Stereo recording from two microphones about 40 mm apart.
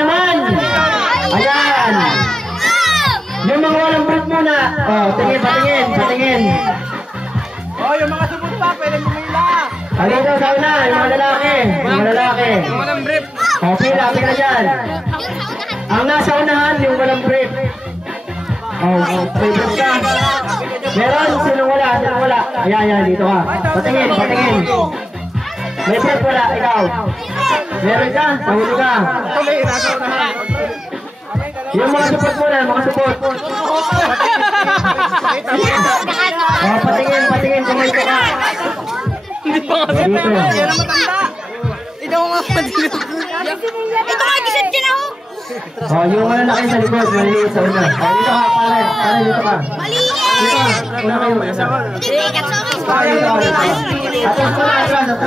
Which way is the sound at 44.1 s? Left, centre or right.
Centre.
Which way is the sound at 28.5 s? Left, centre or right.
Centre.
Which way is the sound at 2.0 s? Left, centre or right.
Centre.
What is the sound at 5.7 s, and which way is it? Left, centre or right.
Chatter, right.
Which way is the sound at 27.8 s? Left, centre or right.
Right.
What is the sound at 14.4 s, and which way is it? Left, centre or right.
A man's voice, centre.